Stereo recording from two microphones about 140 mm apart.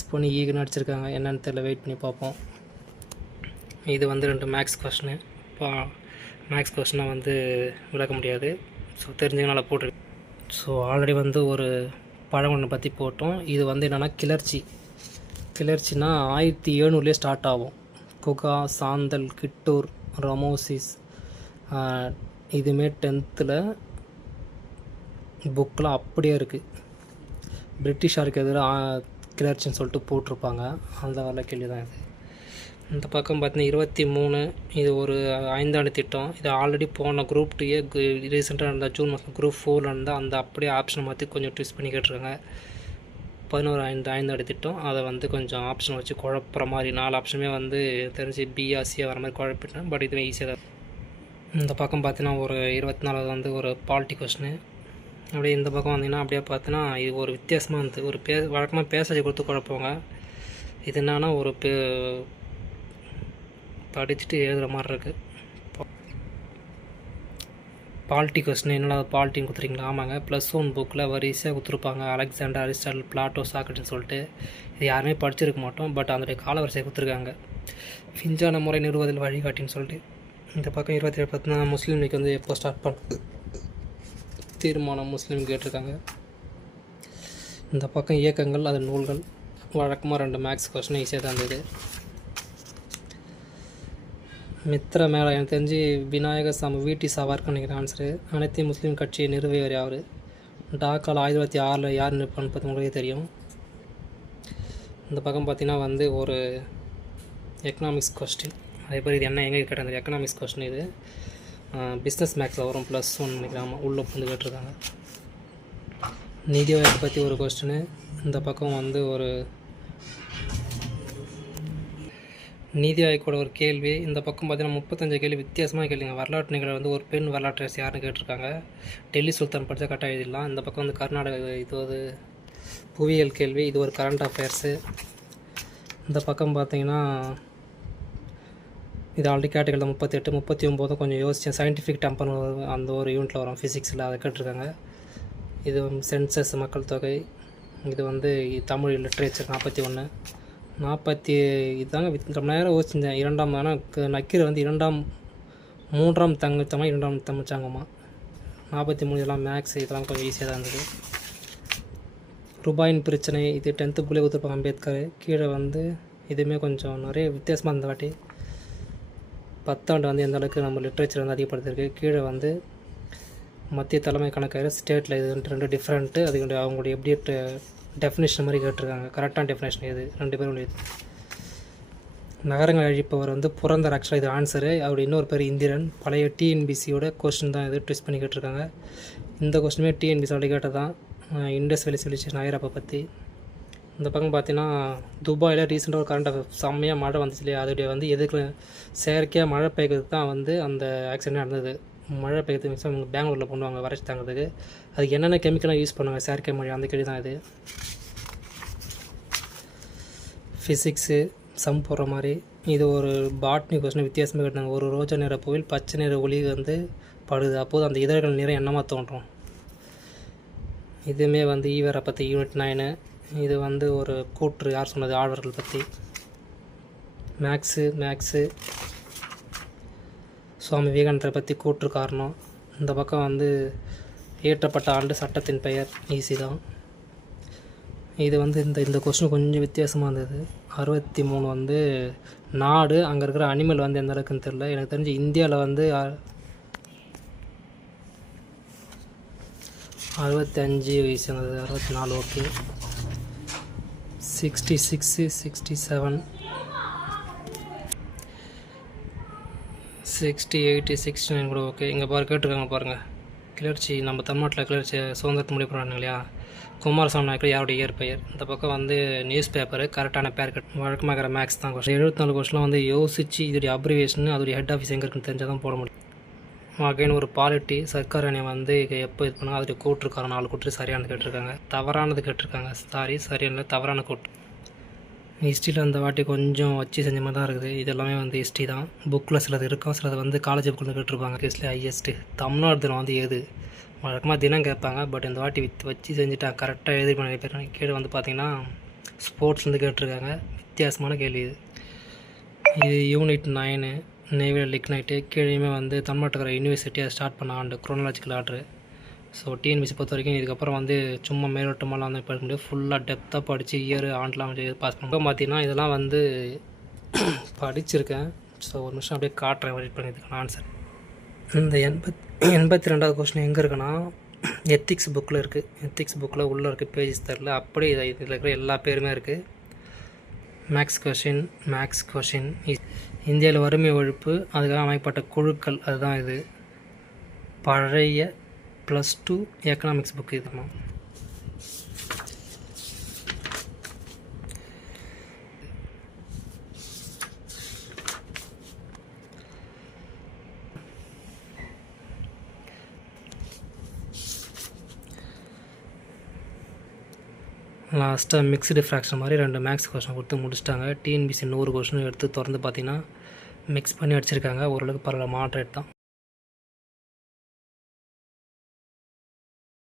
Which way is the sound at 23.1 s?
10° right (ahead or behind).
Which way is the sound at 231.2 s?
5° right (ahead or behind).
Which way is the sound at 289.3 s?
5° right (ahead or behind).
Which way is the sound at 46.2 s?
Centre (ahead or behind).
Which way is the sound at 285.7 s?
5° left (ahead or behind).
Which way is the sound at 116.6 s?
Centre (ahead or behind).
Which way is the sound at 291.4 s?
15° left (ahead or behind).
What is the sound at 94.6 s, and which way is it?
Speech, 5° right (ahead or behind).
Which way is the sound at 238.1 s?
5° right (ahead or behind).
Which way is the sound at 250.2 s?
10° right (ahead or behind).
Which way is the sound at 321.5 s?
15° left (ahead or behind).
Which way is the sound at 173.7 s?
10° right (ahead or behind).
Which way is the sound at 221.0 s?
5° right (ahead or behind).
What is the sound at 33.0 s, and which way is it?
Speech, centre (ahead or behind).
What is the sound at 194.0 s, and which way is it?
Speech, 5° right (ahead or behind).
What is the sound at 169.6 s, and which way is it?
Speech, 10° right (ahead or behind).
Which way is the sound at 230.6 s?
Centre (ahead or behind).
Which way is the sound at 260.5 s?
5° left (ahead or behind).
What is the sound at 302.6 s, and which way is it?
Speech, 5° left (ahead or behind).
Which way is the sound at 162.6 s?
5° right (ahead or behind).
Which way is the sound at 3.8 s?
5° left (ahead or behind).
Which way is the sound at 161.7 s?
10° left (ahead or behind).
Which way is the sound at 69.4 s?
5° left (ahead or behind).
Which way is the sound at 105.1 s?
Centre (ahead or behind).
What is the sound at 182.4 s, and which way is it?
Speech, 5° right (ahead or behind).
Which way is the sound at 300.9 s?
15° left (ahead or behind).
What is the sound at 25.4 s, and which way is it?
Speech, 10° right (ahead or behind).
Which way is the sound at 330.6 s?
15° left (ahead or behind).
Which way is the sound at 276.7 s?
10° left (ahead or behind).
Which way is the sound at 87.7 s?
5° right (ahead or behind).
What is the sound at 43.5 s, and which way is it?
Speech, centre (ahead or behind).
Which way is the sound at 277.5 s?
10° left (ahead or behind).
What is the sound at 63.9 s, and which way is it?
Speech, 10° left (ahead or behind).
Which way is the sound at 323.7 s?
10° left (ahead or behind).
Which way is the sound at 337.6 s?
15° left (ahead or behind).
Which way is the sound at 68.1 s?
5° left (ahead or behind).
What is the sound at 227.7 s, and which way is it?
Speech, 5° right (ahead or behind).